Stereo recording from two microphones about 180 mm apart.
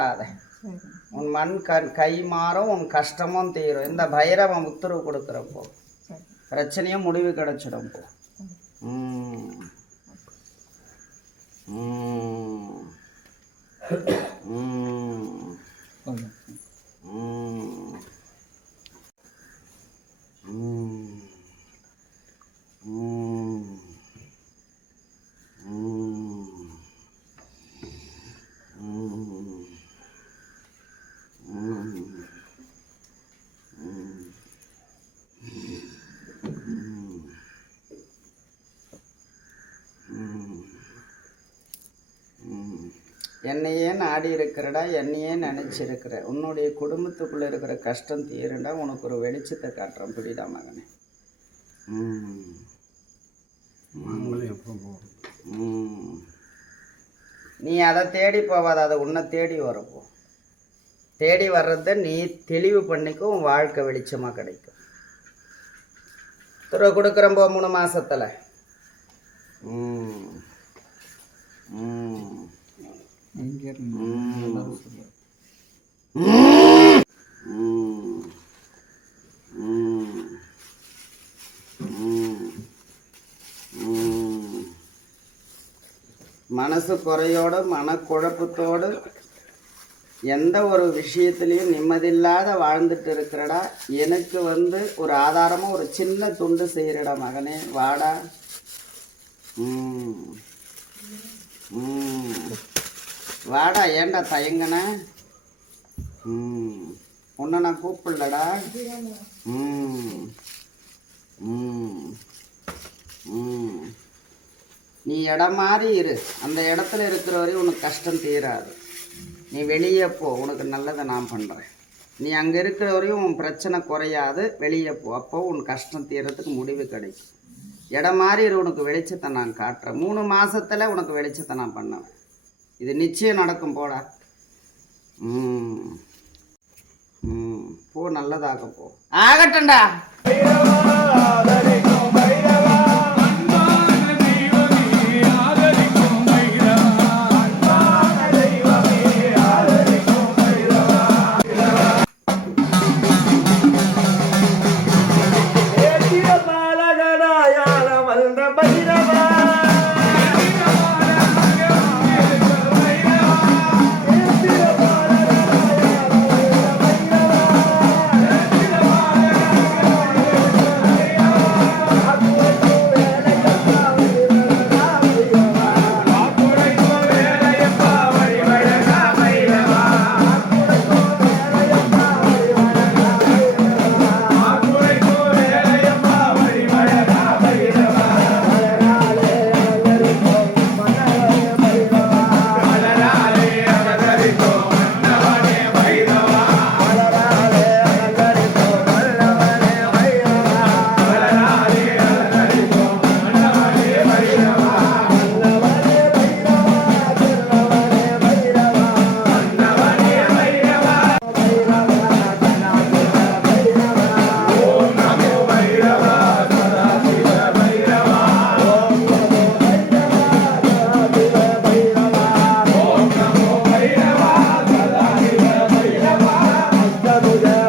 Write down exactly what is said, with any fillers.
உன் மண் கண் கை மாறும், உன் கஷ்டமும் தீரும். இந்த பைரவன் உத்தரவு கொடுக்குறப்போ பிரச்சனையும் முடிவு கிடைச்சிடும். போ ம் ம் என்னையே நாடி இருக்கிறடா, என்னையே நினச்சிருக்கிற, உன்னுடைய குடும்பத்துக்குள்ளே இருக்கிற கஷ்டம் தீருண்டா, உனக்கு ஒரு வெளிச்சத்தை காட்டுறேன், பிடிடா மகனே. ம் ம் நீ அதை தேடி போவாத, அதை உன்னை தேடி வரப்போ. தேடி வர்றத நீ தெளிவு பண்ணிக்கும், உன் வாழ்க்கை வெளிச்சமாக கிடைக்கும். துறை கொடுக்குறப்போ மூணு மாதத்தில் ம் ம் மனசு குறையோடு மனக்குழப்பத்தோடு எந்த ஒரு விஷயத்துலையும் நிம்மதியில்லாத வாழ்ந்துட்டு இருக்கிறடா. எனக்கு வந்து ஒரு ஆதாரமாக ஒரு சின்ன துண்டு செய்கிறடா மகனே, வாடா. ம் ம் வாடா, ஏண்டா தயங்கன? ம் உன்னை நான் கூப்பிடலடா. ம் ம் ம் நீ இடம் மாறி இரு, அந்த இடத்துல இருக்கிற வரையும் உனக்கு கஷ்டம் தீராது. நீ வெளியே போ, உனக்கு நல்லதை நான் பண்ணுறேன். நீ அங்கே இருக்கிற வரையும் உன் பிரச்சனை குறையாது, வெளியே போ, அப்போ உன் கஷ்டம் தீரத்துக்கு முடிவு கிடைக்கும். இடம் மாறி இரு, உனக்கு வெளிச்சத்தை நான் காட்டுறேன். மூணு மாதத்தில் உனக்கு வெளிச்சத்தை நான் பண்ணுவேன். இது நிச்சயம் நடக்கும், போடா. ம் ம் போ, நல்லதாக போ. ஆகட்டண்டா.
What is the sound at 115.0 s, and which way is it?
Speech, 25° left (ahead or behind).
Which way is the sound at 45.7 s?
20° left (ahead or behind).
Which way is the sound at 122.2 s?
25° left (ahead or behind).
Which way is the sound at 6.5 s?
25° left (ahead or behind).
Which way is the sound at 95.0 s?
20° left (ahead or behind).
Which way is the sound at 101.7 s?
5° left (ahead or behind).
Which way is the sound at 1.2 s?
25° left (ahead or behind).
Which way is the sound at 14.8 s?
25° left (ahead or behind).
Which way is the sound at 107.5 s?
25° left (ahead or behind).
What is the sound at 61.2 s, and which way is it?
Speech, 20° left (ahead or behind).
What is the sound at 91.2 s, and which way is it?
Speech, 25° left (ahead or behind).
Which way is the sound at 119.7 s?
20° left (ahead or behind).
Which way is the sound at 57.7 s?
20° left (ahead or behind).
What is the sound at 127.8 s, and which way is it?
Speech, 25° left (ahead or behind).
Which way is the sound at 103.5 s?
25° left (ahead or behind).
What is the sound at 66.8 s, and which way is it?
Speech, 25° left (ahead or behind).